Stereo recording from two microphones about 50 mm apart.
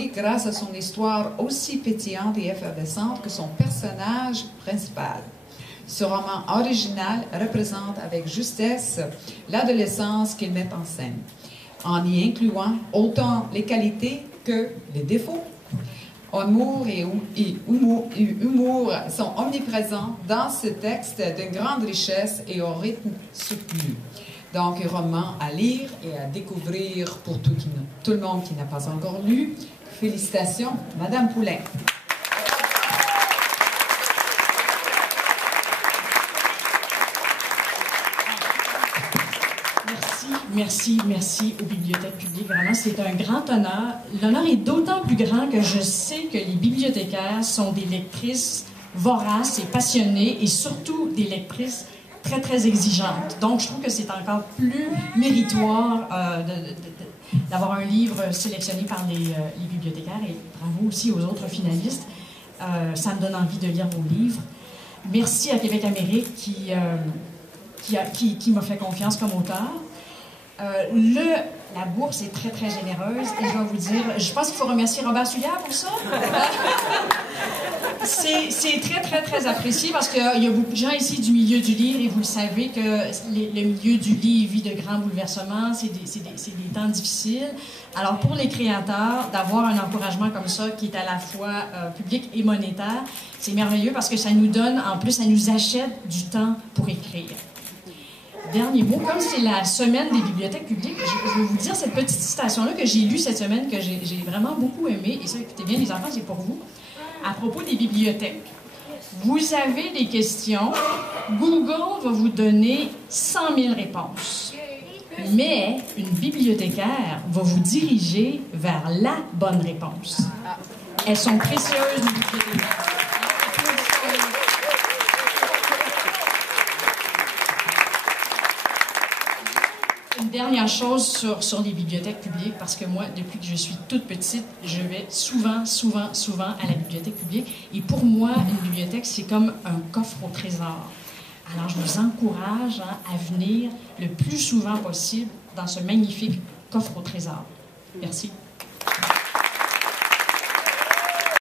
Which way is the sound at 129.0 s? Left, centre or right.
Right.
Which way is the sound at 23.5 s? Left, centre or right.
Centre.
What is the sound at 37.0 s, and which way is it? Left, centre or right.
Applause, right.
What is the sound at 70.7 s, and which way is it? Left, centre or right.
A woman's voice, centre.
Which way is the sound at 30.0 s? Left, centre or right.
Centre.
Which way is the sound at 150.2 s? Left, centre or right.
Right.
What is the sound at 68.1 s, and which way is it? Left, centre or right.
A woman's voice, centre.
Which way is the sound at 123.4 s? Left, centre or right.
Right.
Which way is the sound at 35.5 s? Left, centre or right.
Right.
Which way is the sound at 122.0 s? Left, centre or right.
Right.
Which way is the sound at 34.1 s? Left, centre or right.
Left.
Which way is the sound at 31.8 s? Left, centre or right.
Centre.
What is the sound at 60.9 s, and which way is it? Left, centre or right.
A woman's voice, centre.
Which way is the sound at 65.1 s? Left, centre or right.
Centre.